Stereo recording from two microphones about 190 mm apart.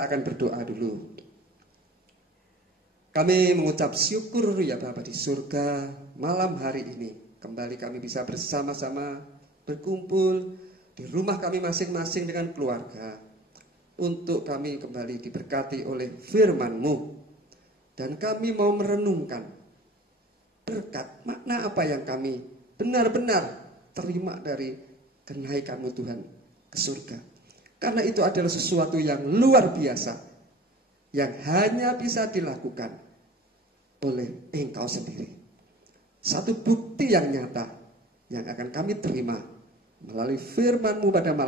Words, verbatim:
akan berdoa dulu. Kami mengucap syukur ya Bapa di surga, malam hari ini kembali kami bisa bersama-sama berkumpul di rumah kami masing-masing dengan keluarga, untuk kami kembali diberkati oleh firman-Mu. Dan kami mau merenungkan berkat, makna apa yang kami benar-benar terima dari kenaikan-Mu Tuhan ke surga. Karena itu adalah sesuatu yang luar biasa, yang hanya bisa dilakukan oleh Engkau sendiri. Satu bukti yang nyata yang akan kami terima melalui firman-Mu pada malam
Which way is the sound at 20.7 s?
55° right (ahead or behind).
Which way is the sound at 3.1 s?
55° right (ahead or behind).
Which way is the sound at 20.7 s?
55° right (ahead or behind).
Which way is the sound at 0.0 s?
55° right (ahead or behind).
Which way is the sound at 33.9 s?
55° right (ahead or behind).